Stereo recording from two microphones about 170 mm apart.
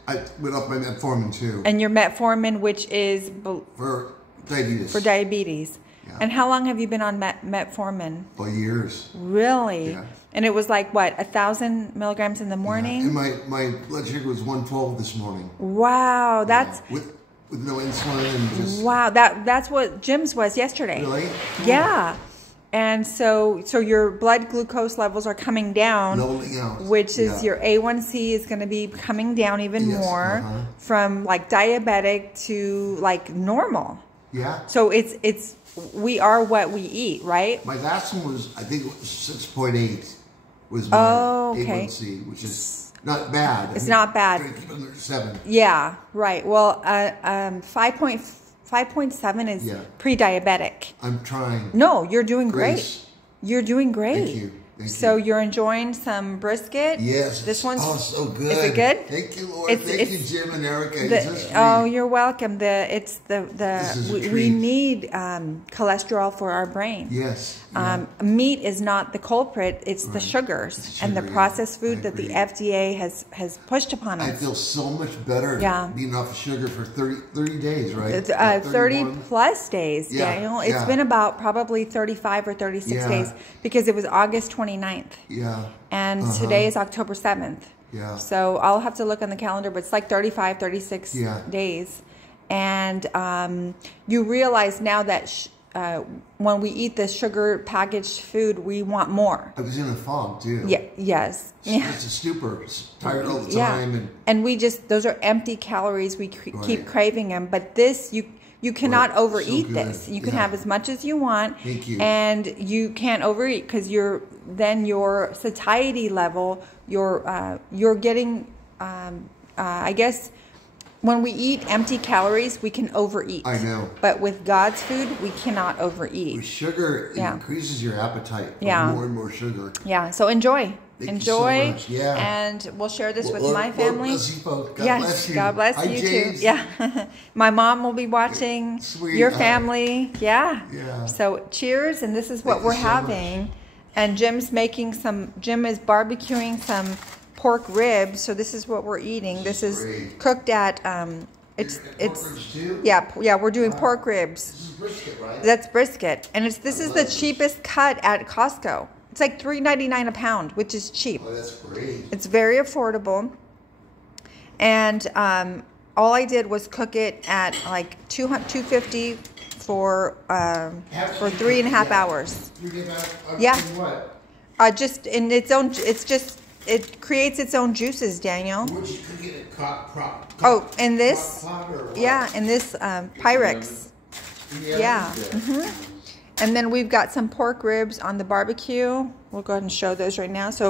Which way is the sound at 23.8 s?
15° right (ahead or behind).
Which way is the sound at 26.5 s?
20° right (ahead or behind).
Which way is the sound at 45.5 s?
15° right (ahead or behind).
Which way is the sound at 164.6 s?
5° left (ahead or behind).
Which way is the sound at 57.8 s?
50° right (ahead or behind).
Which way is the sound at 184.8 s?
Centre (ahead or behind).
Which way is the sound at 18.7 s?
15° right (ahead or behind).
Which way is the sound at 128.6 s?
10° right (ahead or behind).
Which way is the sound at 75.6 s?
10° right (ahead or behind).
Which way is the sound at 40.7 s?
15° right (ahead or behind).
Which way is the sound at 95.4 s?
15° right (ahead or behind).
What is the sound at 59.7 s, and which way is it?
A woman's voice, 5° right (ahead or behind).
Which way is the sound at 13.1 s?
20° right (ahead or behind).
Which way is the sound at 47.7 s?
15° right (ahead or behind).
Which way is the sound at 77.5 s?
15° right (ahead or behind).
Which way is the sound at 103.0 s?
15° right (ahead or behind).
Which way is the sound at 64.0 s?
20° right (ahead or behind).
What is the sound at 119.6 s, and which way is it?
A woman's voice, 15° right (ahead or behind).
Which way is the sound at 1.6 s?
5° right (ahead or behind).